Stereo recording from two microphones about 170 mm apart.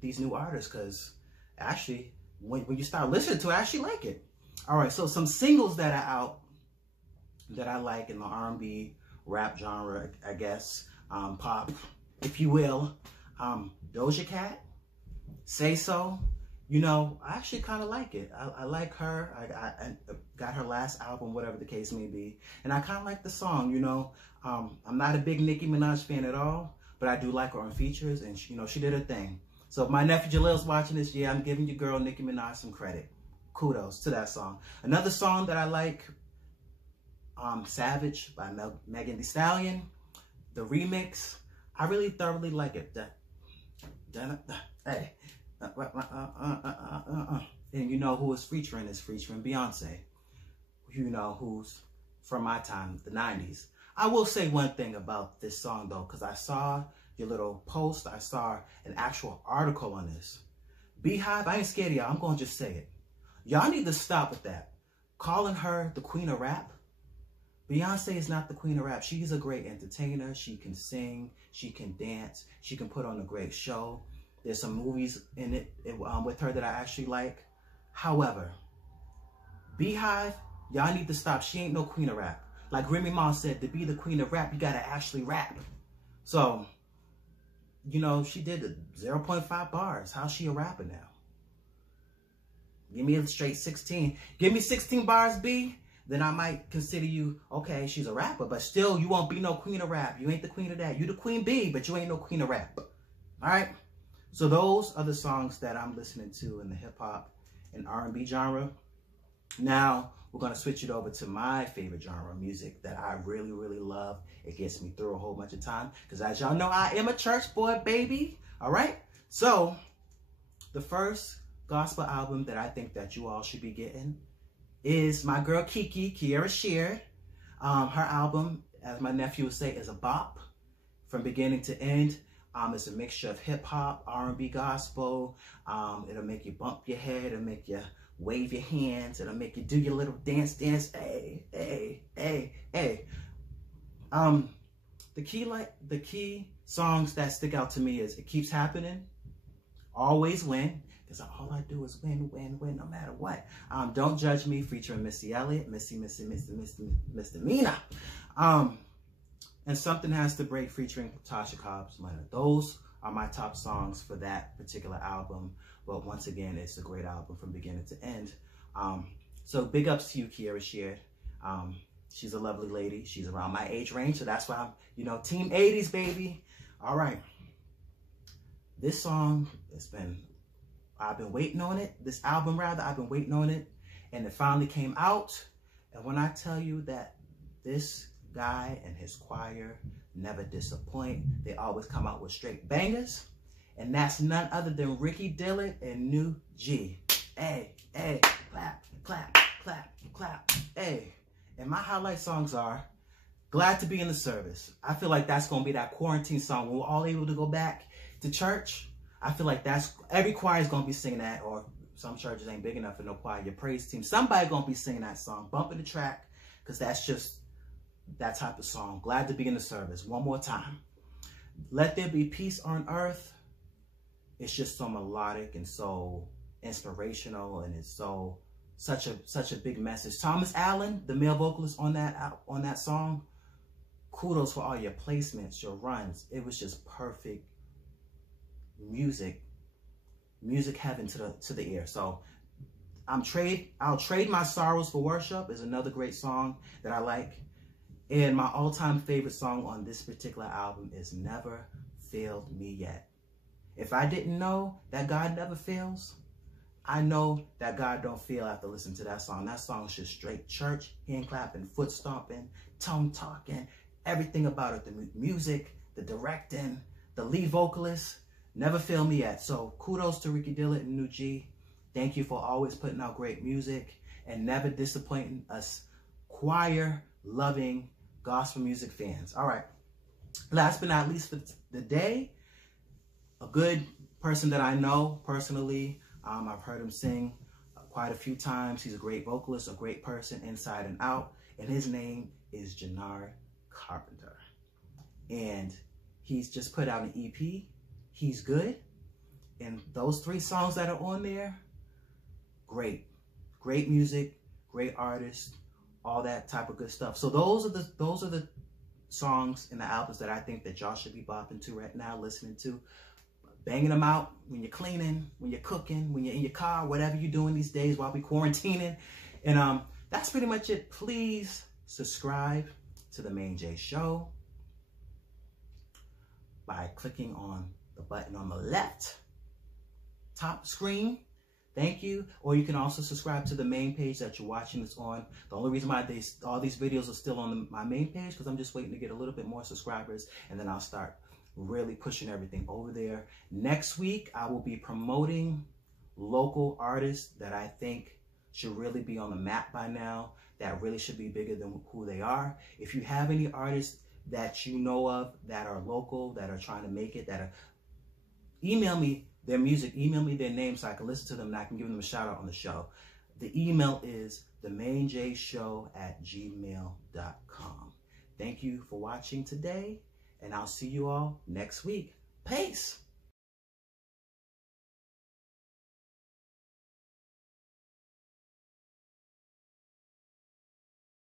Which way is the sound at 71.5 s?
10° right (ahead or behind).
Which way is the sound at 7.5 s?
10° right (ahead or behind).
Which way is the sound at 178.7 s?
15° right (ahead or behind).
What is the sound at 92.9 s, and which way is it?
Speech, 15° right (ahead or behind).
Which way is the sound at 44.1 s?
15° right (ahead or behind).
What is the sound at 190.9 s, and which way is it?
Speech, 15° right (ahead or behind).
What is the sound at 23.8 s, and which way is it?
Speech, 15° right (ahead or behind).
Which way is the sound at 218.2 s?
15° right (ahead or behind).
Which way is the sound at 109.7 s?
15° right (ahead or behind).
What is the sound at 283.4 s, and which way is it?
Speech, 15° right (ahead or behind).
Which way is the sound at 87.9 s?
15° right (ahead or behind).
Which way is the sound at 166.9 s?
10° right (ahead or behind).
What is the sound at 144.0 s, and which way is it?
Speech, 20° right (ahead or behind).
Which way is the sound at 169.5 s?
10° right (ahead or behind).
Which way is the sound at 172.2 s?
15° right (ahead or behind).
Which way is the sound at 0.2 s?
10° right (ahead or behind).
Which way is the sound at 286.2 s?
15° right (ahead or behind).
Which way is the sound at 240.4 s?
15° right (ahead or behind).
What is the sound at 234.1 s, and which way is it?
Speech, 15° right (ahead or behind).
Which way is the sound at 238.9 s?
15° right (ahead or behind).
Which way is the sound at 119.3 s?
15° right (ahead or behind).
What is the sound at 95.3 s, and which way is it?
Speech, 10° right (ahead or behind).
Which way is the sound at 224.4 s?
15° right (ahead or behind).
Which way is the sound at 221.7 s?
15° right (ahead or behind).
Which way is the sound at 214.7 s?
15° right (ahead or behind).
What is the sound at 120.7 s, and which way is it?
Speech, 15° right (ahead or behind).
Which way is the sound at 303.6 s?
15° right (ahead or behind).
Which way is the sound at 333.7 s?
15° right (ahead or behind).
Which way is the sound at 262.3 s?
15° right (ahead or behind).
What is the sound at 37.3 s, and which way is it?
Speech, 15° right (ahead or behind).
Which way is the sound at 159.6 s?
10° right (ahead or behind).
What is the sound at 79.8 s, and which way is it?
Speech, 15° right (ahead or behind).